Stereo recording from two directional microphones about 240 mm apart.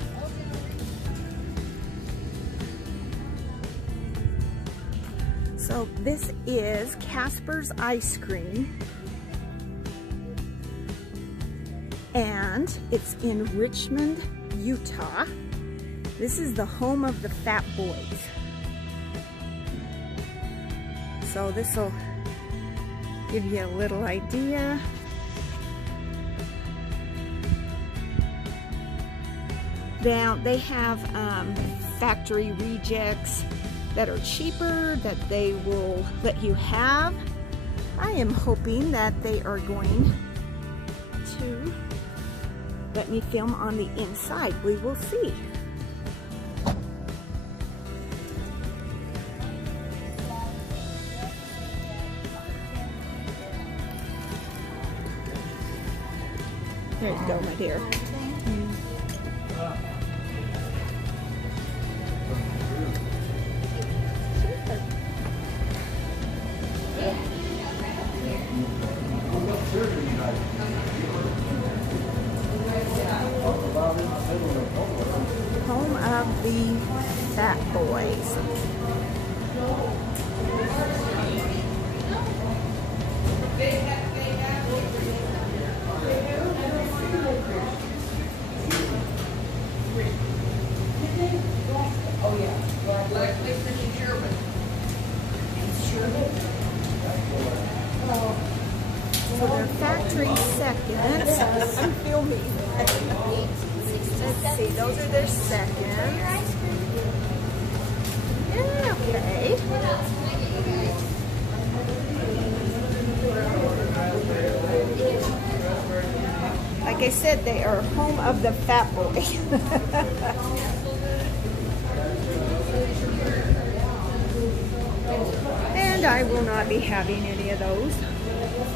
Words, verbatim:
So this is Casper's Ice Cream, and it's in Richmond, Utah. This is the home of the Fat Boys. So this will give you a little idea. Now they have um, factory rejects that are cheaper that they will let you have. I am hoping that they are going to let me film on the inside. We will see. There you go, my dear. Mm. Home of the Fat Boys. Oh yeah, like Mister Sherman. Sherman. So they're factory seconds. I'm filming. Let's see, those are their seconds. Yeah, okay. Like I said, they are home of the Fat Boy. And I will not be having any of those.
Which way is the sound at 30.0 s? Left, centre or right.
Left.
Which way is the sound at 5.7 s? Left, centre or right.
Centre.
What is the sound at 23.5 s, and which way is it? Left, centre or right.
Speech, centre.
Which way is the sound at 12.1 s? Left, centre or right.
Centre.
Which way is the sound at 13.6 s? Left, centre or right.
Centre.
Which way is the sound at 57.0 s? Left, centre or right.
Right.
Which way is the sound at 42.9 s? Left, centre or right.
Left.